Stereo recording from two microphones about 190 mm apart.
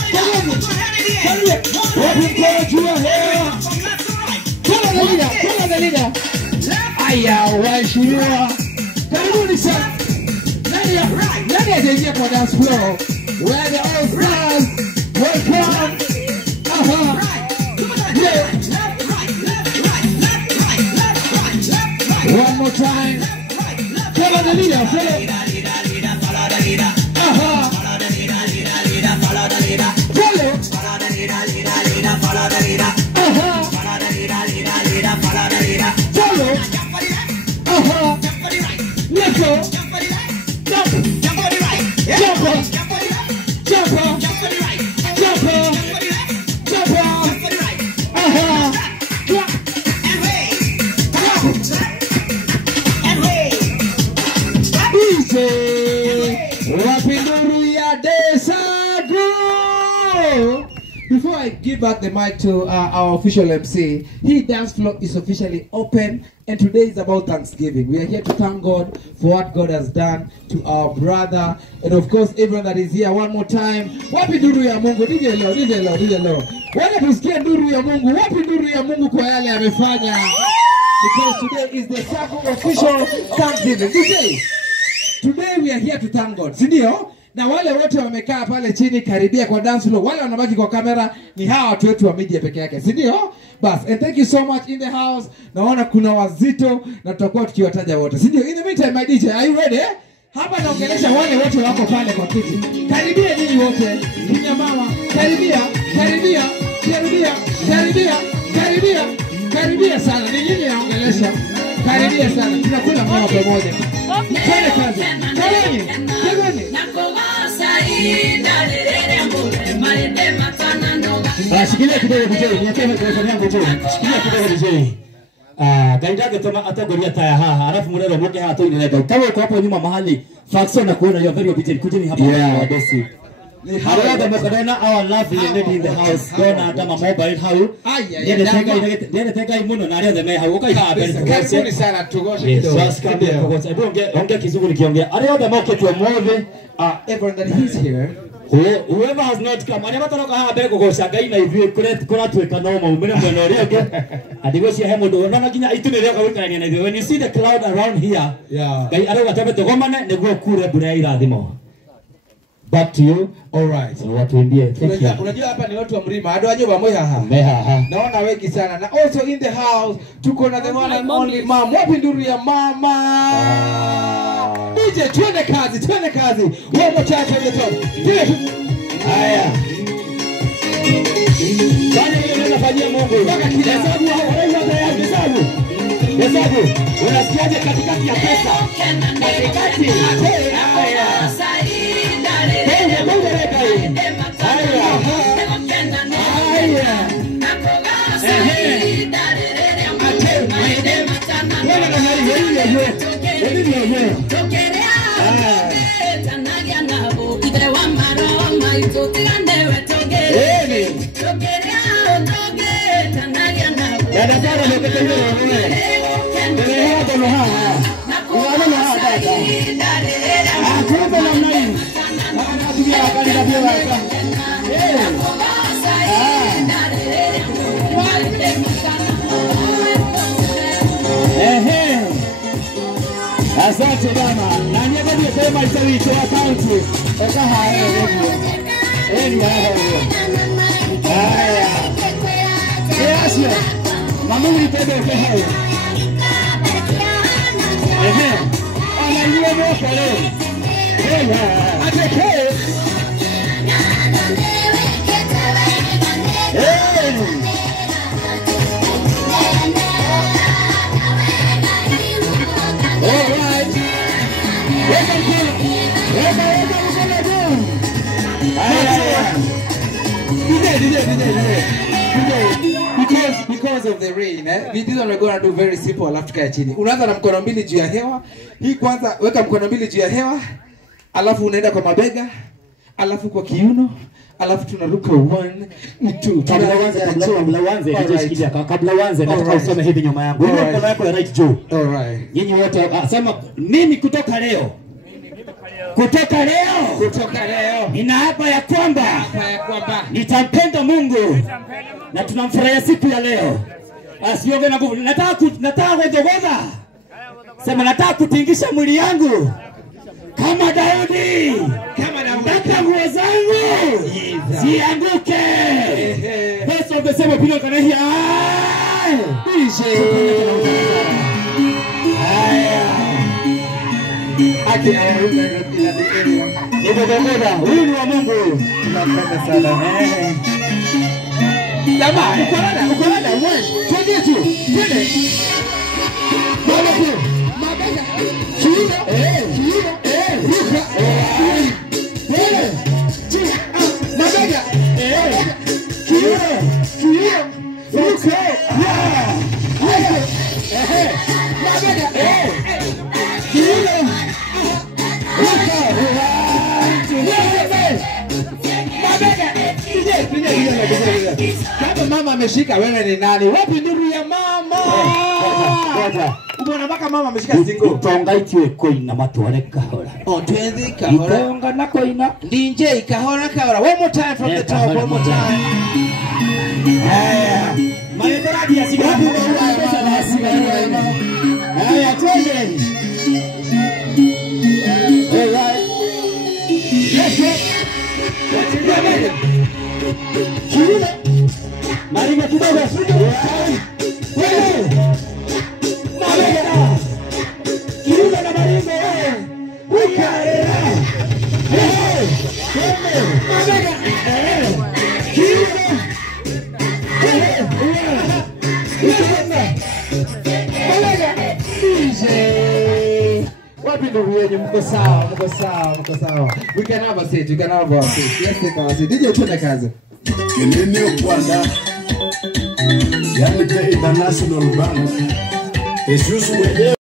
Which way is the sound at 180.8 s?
60° left (ahead or behind).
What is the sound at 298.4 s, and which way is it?
Speech, 30° right (ahead or behind).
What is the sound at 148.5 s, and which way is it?
A man's voice, 65° left (ahead or behind).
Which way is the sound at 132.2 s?
60° left (ahead or behind).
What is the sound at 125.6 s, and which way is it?
Speech, 65° left (ahead or behind).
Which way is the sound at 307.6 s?
35° left (ahead or behind).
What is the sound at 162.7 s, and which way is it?
A man's voice, 65° left (ahead or behind).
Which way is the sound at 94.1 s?
60° left (ahead or behind).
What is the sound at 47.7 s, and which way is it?
Music, 45° left (ahead or behind).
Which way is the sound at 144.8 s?
30° left (ahead or behind).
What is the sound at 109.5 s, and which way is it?
Speech, 65° left (ahead or behind).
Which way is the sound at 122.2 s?
60° left (ahead or behind).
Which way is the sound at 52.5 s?
40° left (ahead or behind).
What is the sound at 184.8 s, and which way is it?
Speech, 65° left (ahead or behind).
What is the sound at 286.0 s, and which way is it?
Speech, 55° left (ahead or behind).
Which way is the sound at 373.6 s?
25° left (ahead or behind).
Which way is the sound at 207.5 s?
45° left (ahead or behind).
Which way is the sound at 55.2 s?
65° left (ahead or behind).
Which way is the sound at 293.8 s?
35° right (ahead or behind).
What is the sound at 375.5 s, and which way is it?
Music, 25° left (ahead or behind).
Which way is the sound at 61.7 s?
65° left (ahead or behind).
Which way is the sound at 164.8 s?
65° left (ahead or behind).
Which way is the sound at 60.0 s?
65° left (ahead or behind).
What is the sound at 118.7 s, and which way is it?
Music, 65° left (ahead or behind).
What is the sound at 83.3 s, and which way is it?
Speech, 35° left (ahead or behind).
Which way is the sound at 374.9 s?
25° left (ahead or behind).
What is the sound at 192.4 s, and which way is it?
Music, 65° left (ahead or behind).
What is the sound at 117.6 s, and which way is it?
Music, 60° left (ahead or behind).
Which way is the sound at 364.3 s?
40° left (ahead or behind).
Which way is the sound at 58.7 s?
65° left (ahead or behind).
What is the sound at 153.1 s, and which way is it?
A man's voice, 60° left (ahead or behind).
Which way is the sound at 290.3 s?
15° left (ahead or behind).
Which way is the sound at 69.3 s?
65° left (ahead or behind).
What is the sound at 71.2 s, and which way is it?
Speech, 65° left (ahead or behind).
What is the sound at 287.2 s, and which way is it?
Speech, 40° left (ahead or behind).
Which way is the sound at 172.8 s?
60° left (ahead or behind).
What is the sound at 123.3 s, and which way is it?
Music, 65° left (ahead or behind).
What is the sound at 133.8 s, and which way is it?
A man's voice, 55° left (ahead or behind).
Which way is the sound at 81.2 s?
25° left (ahead or behind).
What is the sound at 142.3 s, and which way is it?
A man's voice, 65° left (ahead or behind).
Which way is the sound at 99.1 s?
65° left (ahead or behind).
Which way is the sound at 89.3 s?
60° left (ahead or behind).